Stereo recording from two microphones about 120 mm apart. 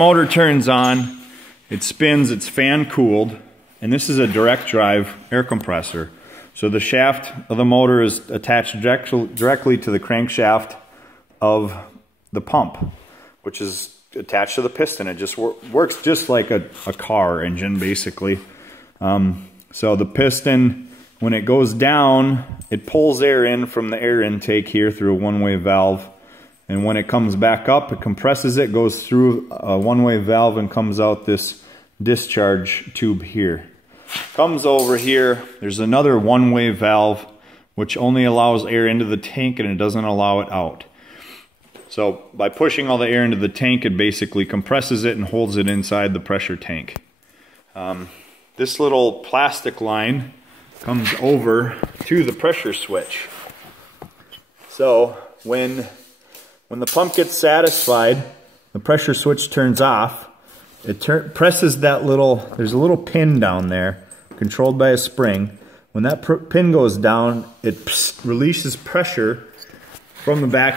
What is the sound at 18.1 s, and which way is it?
Speech, 25° left (ahead or behind).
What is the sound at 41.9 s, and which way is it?
A man's voice, 5° left (ahead or behind).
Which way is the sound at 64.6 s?
15° right (ahead or behind).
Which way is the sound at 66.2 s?
20° right (ahead or behind).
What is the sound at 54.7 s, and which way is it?
Speech, 20° right (ahead or behind).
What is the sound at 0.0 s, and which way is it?
Speech, 5° left (ahead or behind).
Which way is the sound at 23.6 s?
20° left (ahead or behind).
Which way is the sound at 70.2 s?
20° left (ahead or behind).